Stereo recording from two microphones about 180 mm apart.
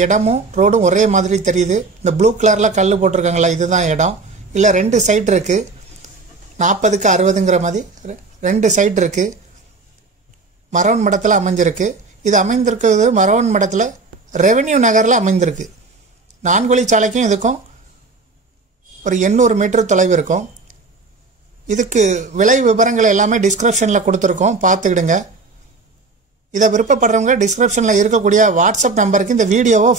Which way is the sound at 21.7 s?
40° right (ahead or behind).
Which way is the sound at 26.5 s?
45° right (ahead or behind).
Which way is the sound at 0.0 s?
40° right (ahead or behind).